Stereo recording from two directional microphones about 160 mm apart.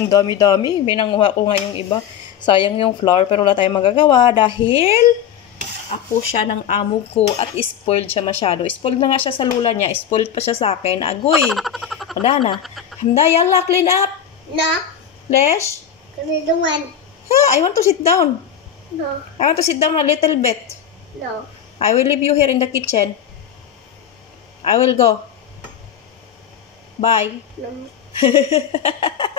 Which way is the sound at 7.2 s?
40° left (ahead or behind).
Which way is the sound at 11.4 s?
Centre (ahead or behind).